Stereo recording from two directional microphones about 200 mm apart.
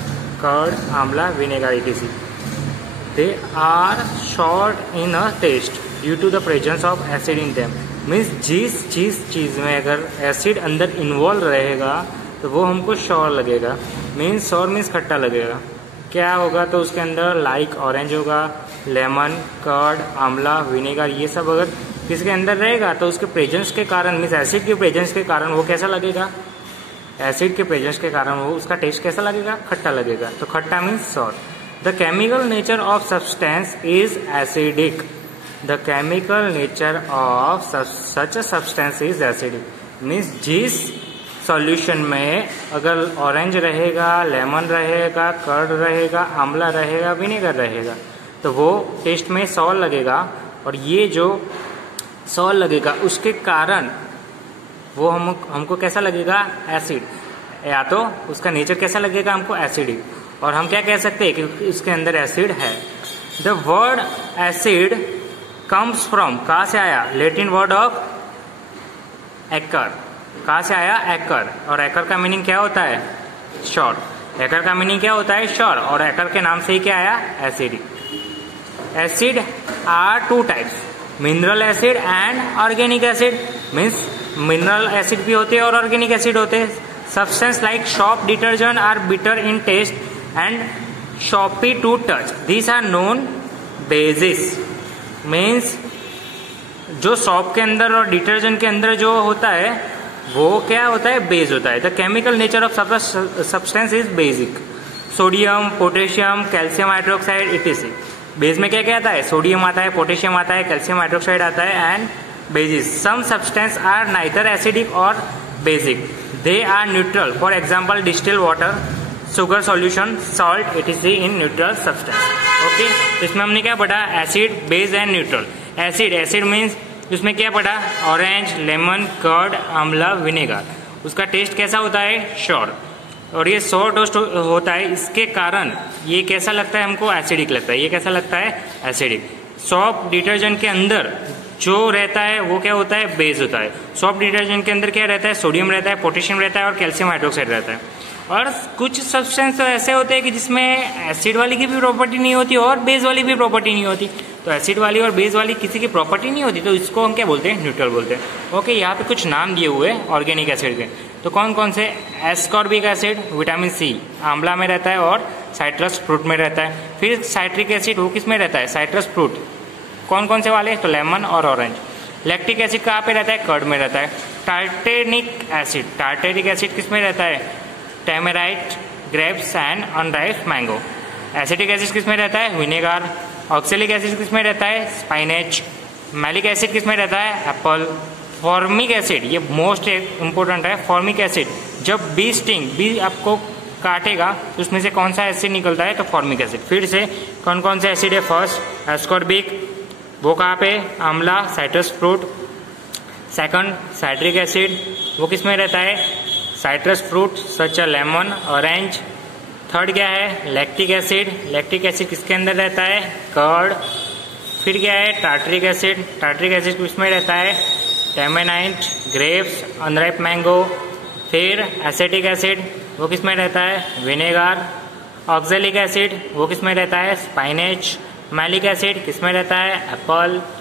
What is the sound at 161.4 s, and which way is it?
A man's voice, centre (ahead or behind).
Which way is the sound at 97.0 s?
Centre (ahead or behind).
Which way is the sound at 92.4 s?
5° left (ahead or behind).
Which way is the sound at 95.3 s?
5° left (ahead or behind).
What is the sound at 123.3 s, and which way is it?
A man's voice, centre (ahead or behind).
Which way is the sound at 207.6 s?
Centre (ahead or behind).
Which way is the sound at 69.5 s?
5° left (ahead or behind).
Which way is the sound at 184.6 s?
Centre (ahead or behind).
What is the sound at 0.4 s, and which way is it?
Speech, 5° left (ahead or behind).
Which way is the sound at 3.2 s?
5° left (ahead or behind).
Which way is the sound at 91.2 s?
5° left (ahead or behind).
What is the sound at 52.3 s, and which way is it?
A man's voice, 5° left (ahead or behind).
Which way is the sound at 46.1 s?
5° left (ahead or behind).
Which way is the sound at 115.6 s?
5° left (ahead or behind).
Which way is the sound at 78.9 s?
5° left (ahead or behind).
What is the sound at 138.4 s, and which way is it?
A man's voice, centre (ahead or behind).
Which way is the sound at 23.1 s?
5° left (ahead or behind).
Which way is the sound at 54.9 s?
Centre (ahead or behind).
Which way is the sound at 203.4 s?
Centre (ahead or behind).